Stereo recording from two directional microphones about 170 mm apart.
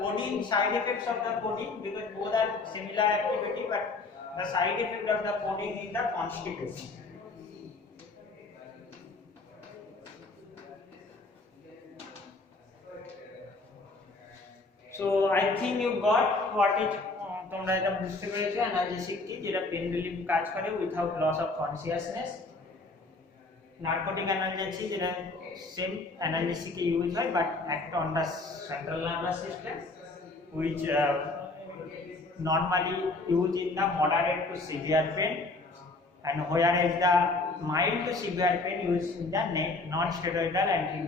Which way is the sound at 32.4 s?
20° right (ahead or behind).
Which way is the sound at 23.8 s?
20° right (ahead or behind).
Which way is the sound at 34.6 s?
20° right (ahead or behind).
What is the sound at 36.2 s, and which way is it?
Speech, 20° right (ahead or behind).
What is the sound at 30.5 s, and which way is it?
A man's voice, 10° right (ahead or behind).